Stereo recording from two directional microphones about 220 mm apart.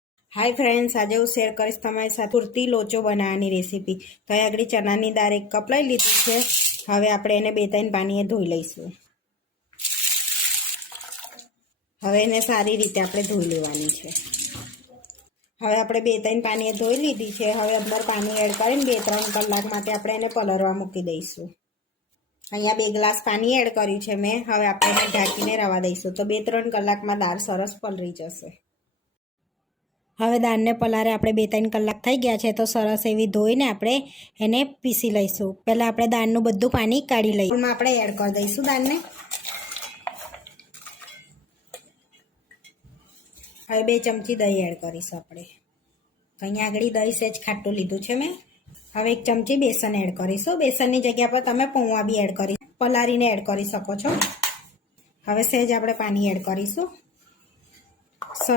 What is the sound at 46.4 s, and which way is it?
A woman's voice, 35° left (ahead or behind).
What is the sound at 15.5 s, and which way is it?
A woman's voice, 30° left (ahead or behind).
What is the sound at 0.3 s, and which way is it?
A woman's voice, 25° left (ahead or behind).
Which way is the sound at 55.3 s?
35° left (ahead or behind).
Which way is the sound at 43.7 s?
35° left (ahead or behind).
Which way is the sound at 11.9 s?
40° left (ahead or behind).